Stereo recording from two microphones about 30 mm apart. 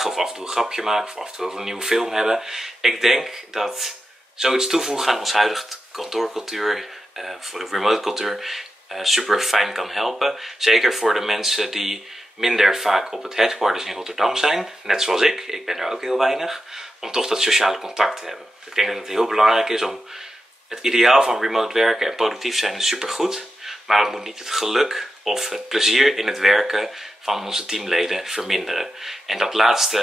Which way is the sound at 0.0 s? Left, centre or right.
Centre.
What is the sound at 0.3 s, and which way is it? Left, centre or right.
Speech, centre.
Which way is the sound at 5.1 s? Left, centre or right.
Centre.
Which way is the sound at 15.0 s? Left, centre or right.
Centre.